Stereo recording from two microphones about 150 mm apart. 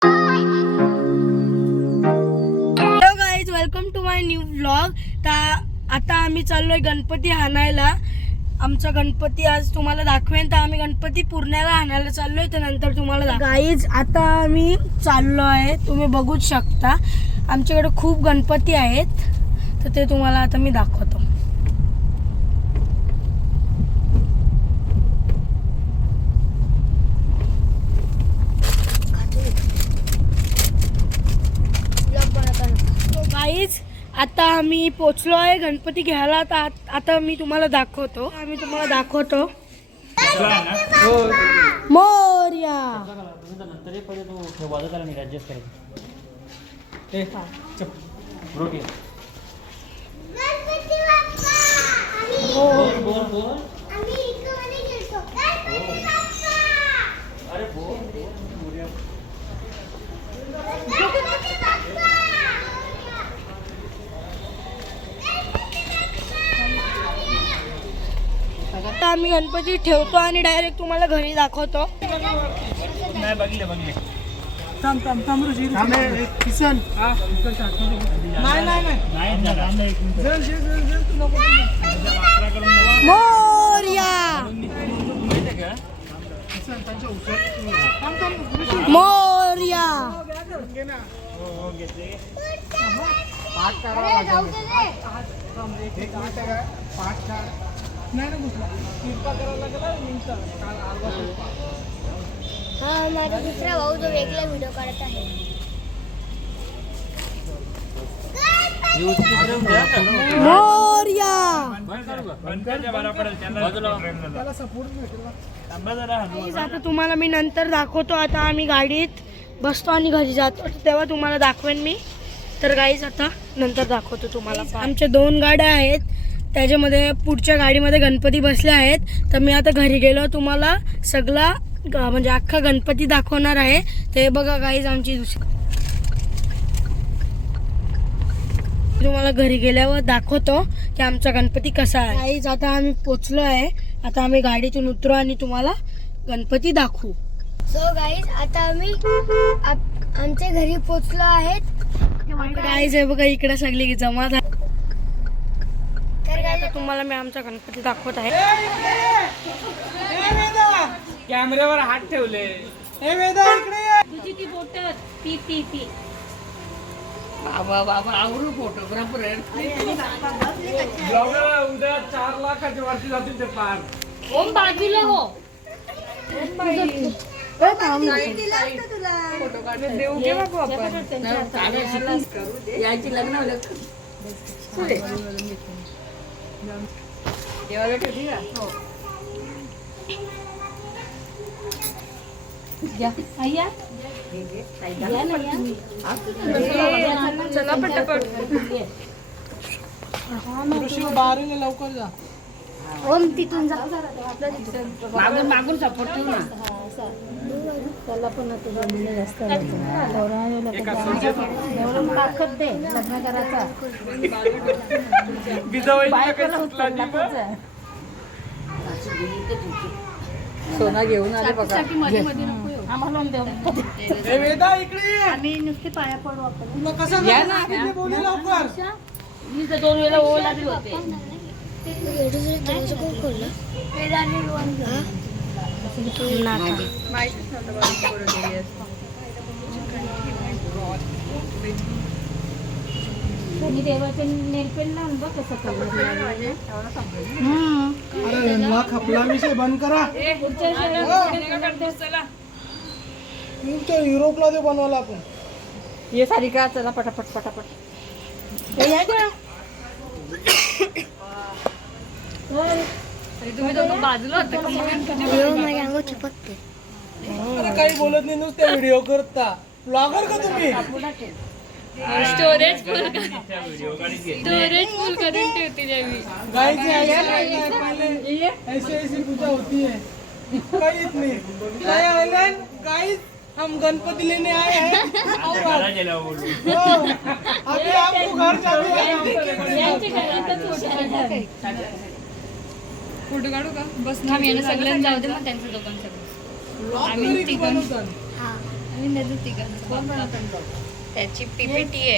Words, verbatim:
Hello guys, welcome to my new vlog. आता आम्ही चाललोय गणपती हाणायला. आमचा गणपती आज तुम्हाला दाखवेन. तर आम्ही गणपती पुण्याला हाणायला चाललोय, तर नंतर तुम्हाला गाईज आता आम्ही चाललोय. तुम्ही बघूच शकता आमच्याकडे खूप गणपती आहेत, तर ते तुम्हाला आता मी दाखवतो. गाईज आता आम्ही पोचलो आहे गणपती घ्यायला. तर आता मी तुम्हाला दाखवतो आम्ही तुम्हाला दाखवतो मोरया. आम्ही गणपती ठेवतो आणि डायरेक्ट तुम्हाला घरी दाखवतो. नाही बघले बघले थांब थांब थांब ऋषी किसन. हां नाही नाही नाही नाही जल जल जल तू नको मोरया किसन त्यांच्या उचल थांब थांब ऋषी मोरया घे ना. हो हो घेते पाठ करावा लागेल. थांब एक एक मिनिट का पाठ कर. नाही ना दुसरा कृपा करायला लागला मिनिटं काल आलवा. हां माझा दुसरा भाऊ जो वेगळा व्हिडिओ काढत आहे. मोरया त्याला सपोर्ट भेटेल. आता तुम्हाला मी नंतर दाखवतो. आता आम्ही गाडीत बसतो आणि घरी जातो, तेव्हा तुम्हाला दाखवेन मी. तर गाईज आता नंतर दाखवतो तुम्हाला. आमच्या दोन गाड्या आहेत, त्याच्यामध्ये पुढच्या गाडीमध्ये गणपती बसले आहेत. तर मी आता घरी गेलो तुम्हाला सगळा म्हणजे अख्खा गणपती दाखवणार आहे. ते बघा गाईज आमची दुसरी तुम्हाला घरी गेल्यावर दाखवतो की आमचा गणपती कसा आहे. गाईज आता आम्ही पोचलो आहे. आता आम्ही गाडीतून उतरू आणि तुम्हाला गणपती दाखवू. सो गाईज आता आम्ही आमच्या घरी पोचलो आहेत. गाईज हे बघा इकडे सगळी जमा झाली. आता तुम्हाला मी आमचा गणपती दाखवत आहे. कॅमेऱ्यावर हात ठेवले. तुझी ती बोट पी पी पी बाबा बाबा आवरू फोटोग्राफर उद्या चार लाखाच्या वरती जातील ते पार ओम बाजूला हो फोटो काढून देऊ घे बाबू आपण याची लग्न होलं देवाला ठेवली का हो या आया चला पटापट बारीला लवकर जा ओम तिथून जा मागून मागून सपोर्ट ठेव ना त्याला पण आता जास्त ताकद दे लग्न करायचा सोना घेऊन आले बघा आम्हाला आम्ही नुसते पाया पडू आपण मी तर दोन वेळा ओला बी होते मी देवाचे नेलपेंट लावून बघ कसं कलर खपला विषय बंद करा युरोपला ते बनवला आपण ये सारी का चला पटापट पटापट तुम्ही दोघं बाजूला काही बोलत नाही नुसते व्हिडिओ करता ब्लॉगर का तुम्ही स्टोरेज फुल स्टोरेज फुल करून ठेवते जेवी गाइस पहले ऐसे ऐसी पूजा होती है कहीं नहीं काय आनंद गाइस हम गणपति लेने आए हैं और अभी आपको घर जाते हैं फोटो काढू का बस थांब याने सगळ्यांना जाऊ दे मग त्यांचं दुकान सगळं आम्ही तिघांचं हां आम्ही नजर तिघांचं त्याची पीपीटी आहे.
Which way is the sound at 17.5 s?
20° left (ahead or behind).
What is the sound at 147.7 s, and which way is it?
Speech, 45° left (ahead or behind).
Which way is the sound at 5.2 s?
10° left (ahead or behind).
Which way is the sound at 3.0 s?
15° left (ahead or behind).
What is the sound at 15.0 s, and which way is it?
Speech, centre (ahead or behind).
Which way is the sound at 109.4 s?
10° left (ahead or behind).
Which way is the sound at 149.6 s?
55° left (ahead or behind).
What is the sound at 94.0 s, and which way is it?
A child's voice, 85° left.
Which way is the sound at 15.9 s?
Centre (ahead or behind).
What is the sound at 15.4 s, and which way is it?
Speech, 10° right (ahead or behind).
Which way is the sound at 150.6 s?
50° left (ahead or behind).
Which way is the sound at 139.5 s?
15° left (ahead or behind).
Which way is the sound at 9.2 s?
10° left (ahead or behind).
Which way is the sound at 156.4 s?
15° left (ahead or behind).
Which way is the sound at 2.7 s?
Centre (ahead or behind).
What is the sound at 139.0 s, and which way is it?
Speech, 15° left (ahead or behind).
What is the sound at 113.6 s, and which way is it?
Speech, 45° left (ahead or behind).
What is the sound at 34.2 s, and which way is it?
A woman's voice, 10° left (ahead or behind).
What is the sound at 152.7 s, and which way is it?
A woman's voice, 5° left (ahead or behind).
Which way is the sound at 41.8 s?
25° left (ahead or behind).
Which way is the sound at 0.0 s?
Centre (ahead or behind).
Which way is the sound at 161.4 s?
30° right (ahead or behind).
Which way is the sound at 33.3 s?
15° left (ahead or behind).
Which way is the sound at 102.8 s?
45° left (ahead or behind).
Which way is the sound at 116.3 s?
20° left (ahead or behind).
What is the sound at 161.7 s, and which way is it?
Speech, 50° right (ahead or behind).